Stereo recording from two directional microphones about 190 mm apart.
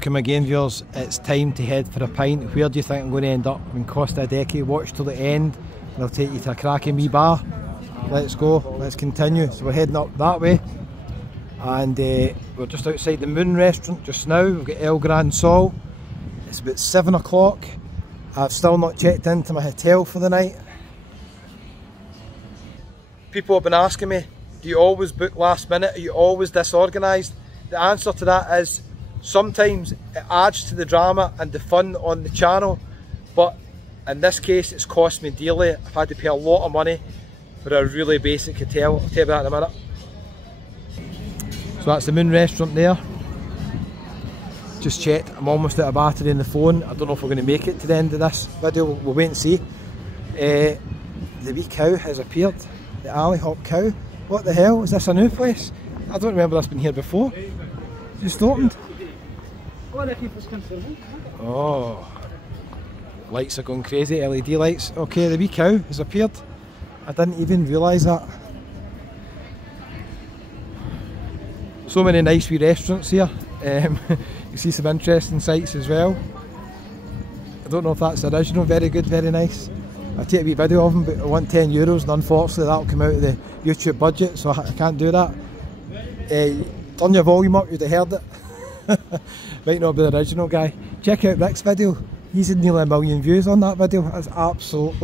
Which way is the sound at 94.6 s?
25° right (ahead or behind).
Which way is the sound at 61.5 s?
5° right (ahead or behind).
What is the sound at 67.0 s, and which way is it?
A man's voice, 10° right (ahead or behind).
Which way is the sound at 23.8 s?
Centre (ahead or behind).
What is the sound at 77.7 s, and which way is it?
Speech, 10° right (ahead or behind).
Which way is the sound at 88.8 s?
20° right (ahead or behind).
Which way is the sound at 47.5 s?
10° right (ahead or behind).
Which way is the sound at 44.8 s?
Centre (ahead or behind).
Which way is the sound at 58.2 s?
10° right (ahead or behind).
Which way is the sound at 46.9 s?
10° right (ahead or behind).